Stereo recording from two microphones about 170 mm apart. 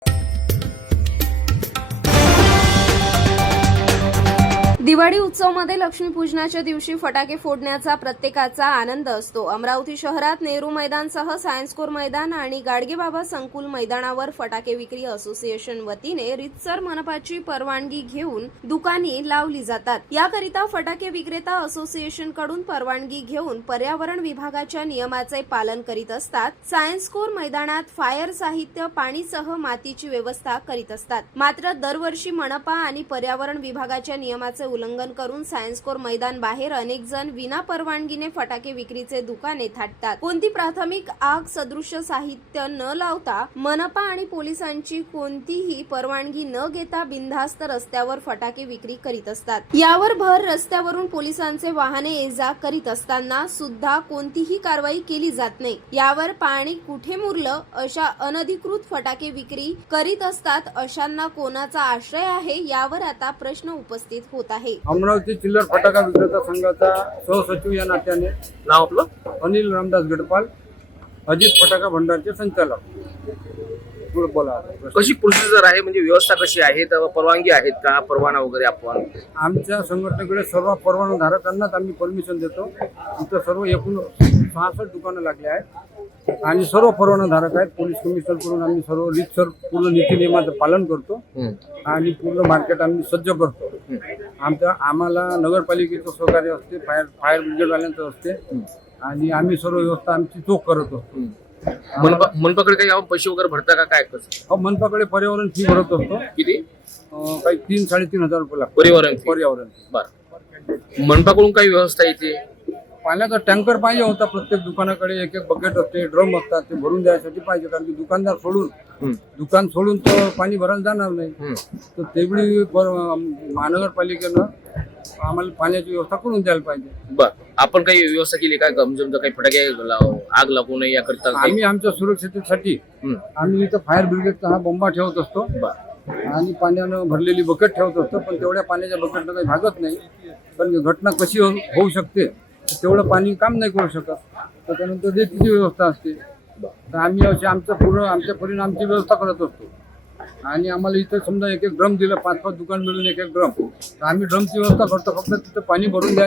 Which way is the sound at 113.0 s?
5° left (ahead or behind).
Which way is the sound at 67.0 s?
10° left (ahead or behind).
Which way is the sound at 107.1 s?
10° left (ahead or behind).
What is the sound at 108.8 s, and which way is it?
A man's voice, 25° left (ahead or behind).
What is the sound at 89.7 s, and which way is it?
A man's voice, 10° left (ahead or behind).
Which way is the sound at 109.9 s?
25° left (ahead or behind).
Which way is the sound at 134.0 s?
20° left (ahead or behind).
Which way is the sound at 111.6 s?
25° left (ahead or behind).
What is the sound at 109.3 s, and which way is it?
A man's voice, 10° left (ahead or behind).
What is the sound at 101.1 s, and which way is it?
A man's voice, 25° left (ahead or behind).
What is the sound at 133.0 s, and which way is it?
Speech, 20° left (ahead or behind).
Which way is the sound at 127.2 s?
25° left (ahead or behind).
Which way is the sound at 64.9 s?
15° left (ahead or behind).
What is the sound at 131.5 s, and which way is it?
Speech, 10° left (ahead or behind).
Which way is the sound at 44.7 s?
15° right (ahead or behind).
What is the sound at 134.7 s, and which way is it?
A man's voice, 5° left (ahead or behind).